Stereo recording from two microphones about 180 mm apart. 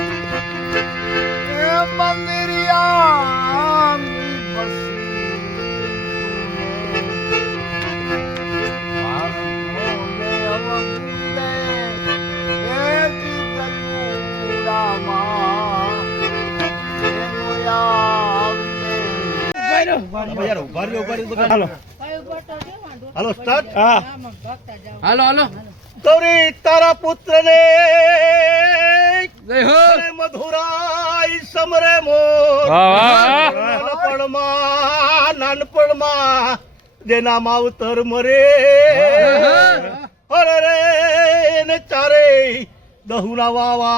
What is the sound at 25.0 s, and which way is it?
Speech, 85° right.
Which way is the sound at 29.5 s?
75° right (ahead or behind).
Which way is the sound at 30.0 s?
10° left (ahead or behind).